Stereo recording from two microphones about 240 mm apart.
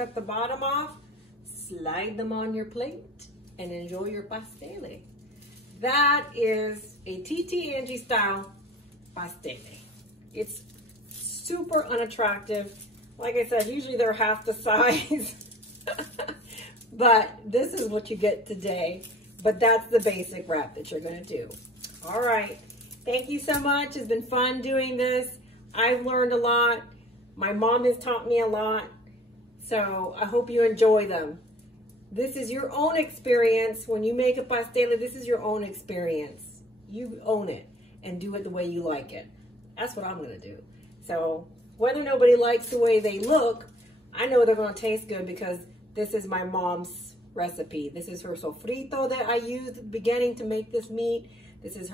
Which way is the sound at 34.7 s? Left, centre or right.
Left.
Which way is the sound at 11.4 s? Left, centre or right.
Left.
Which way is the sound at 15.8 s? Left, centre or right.
Left.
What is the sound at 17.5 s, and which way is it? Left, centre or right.
Speech, left.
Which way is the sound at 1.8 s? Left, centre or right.
Left.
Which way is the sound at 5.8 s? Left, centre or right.
Left.